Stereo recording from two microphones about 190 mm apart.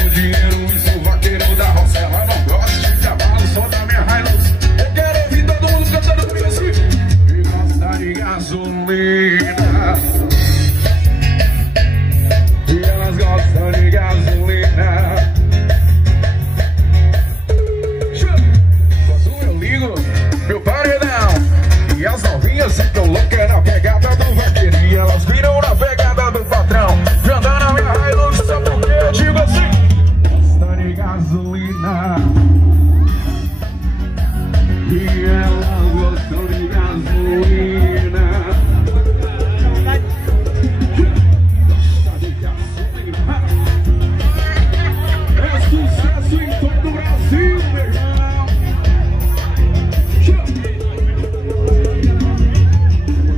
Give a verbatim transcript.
dinheiro e sou vaqueirão da roça. Ela não gosta de cavalo, só da minha Hilux. Eu quero ouvir todo mundo cantando comigo assim. E gosta de gasolina. E elas gostam de gasolina. Quando eu ligo meu paredão e as novinhas ficam loucas na pegada do vaqueiro, e elas viram na pegada do patrão. Já andar na minha Hilux, sabe por quê? Eu digo assim: gosta de gasolina. E elas gostam de gasolina. Gosta de gasolina. É sucesso em todo o Brasil, meu irmão.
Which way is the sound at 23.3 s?
45° right (ahead or behind).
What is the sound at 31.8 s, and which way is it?
Music, 5° right (ahead or behind).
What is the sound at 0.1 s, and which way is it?
Music, 60° right (ahead or behind).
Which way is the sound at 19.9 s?
5° right (ahead or behind).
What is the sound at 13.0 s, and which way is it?
Music, 10° right (ahead or behind).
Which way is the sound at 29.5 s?
40° right (ahead or behind).